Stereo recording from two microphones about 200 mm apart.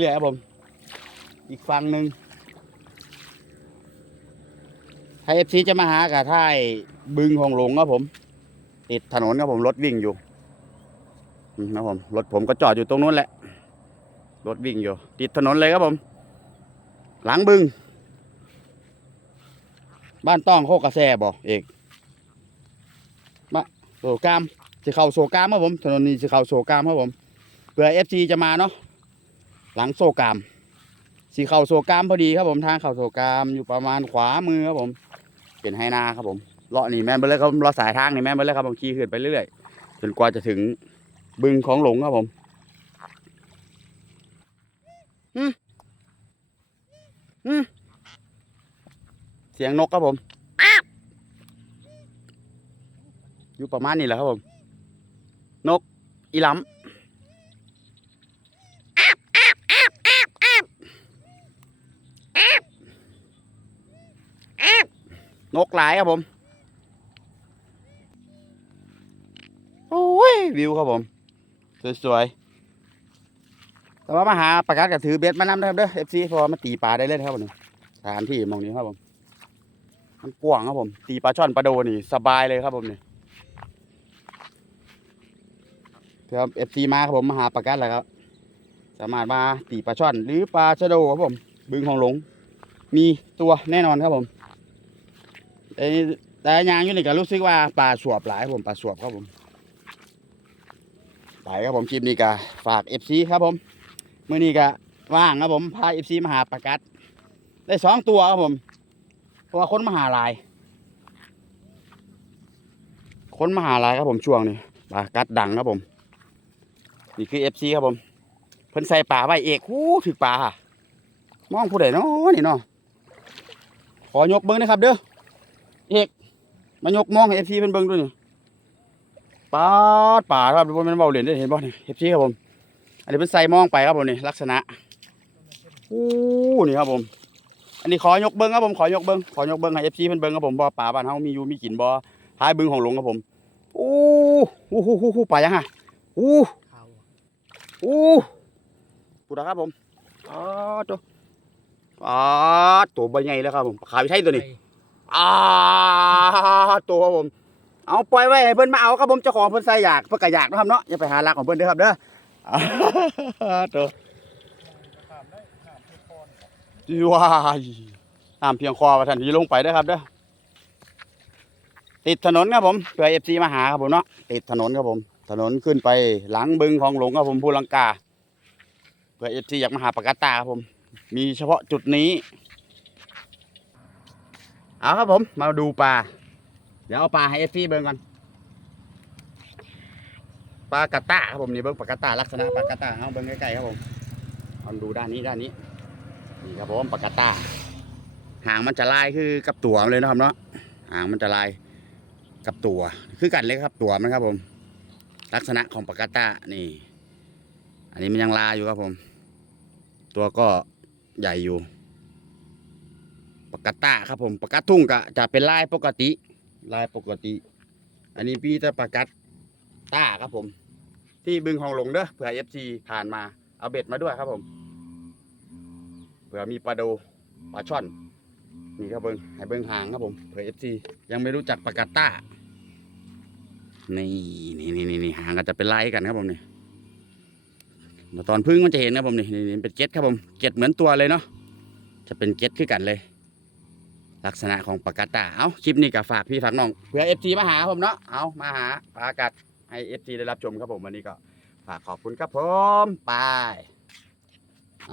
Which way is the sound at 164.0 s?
65° right (ahead or behind).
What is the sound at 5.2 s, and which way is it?
Speech, 25° right (ahead or behind).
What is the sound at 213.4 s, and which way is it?
A man's voice, 45° right (ahead or behind).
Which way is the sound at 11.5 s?
15° right (ahead or behind).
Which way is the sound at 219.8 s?
35° right (ahead or behind).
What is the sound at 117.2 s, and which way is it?
Speech, 5° right (ahead or behind).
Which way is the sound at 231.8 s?
50° right (ahead or behind).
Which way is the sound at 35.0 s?
10° right (ahead or behind).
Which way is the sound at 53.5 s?
15° right (ahead or behind).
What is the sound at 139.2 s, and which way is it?
A man's voice, 15° right (ahead or behind).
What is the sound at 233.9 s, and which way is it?
Speech, 50° right (ahead or behind).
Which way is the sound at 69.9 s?
5° right (ahead or behind).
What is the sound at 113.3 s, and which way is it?
Speech, centre (ahead or behind).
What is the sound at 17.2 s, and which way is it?
Speech, 15° right (ahead or behind).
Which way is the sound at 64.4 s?
10° right (ahead or behind).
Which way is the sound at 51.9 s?
5° left (ahead or behind).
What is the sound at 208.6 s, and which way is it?
Speech, 55° right (ahead or behind).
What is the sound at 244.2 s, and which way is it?
Speech, 50° right (ahead or behind).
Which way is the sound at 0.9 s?
5° left (ahead or behind).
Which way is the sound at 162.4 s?
10° right (ahead or behind).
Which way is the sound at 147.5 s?
5° right (ahead or behind).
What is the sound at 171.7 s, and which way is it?
Speech, 5° right (ahead or behind).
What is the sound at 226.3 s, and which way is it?
Speech, 5° right (ahead or behind).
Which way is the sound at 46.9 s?
10° right (ahead or behind).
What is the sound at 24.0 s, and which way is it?
Speech, 30° right (ahead or behind).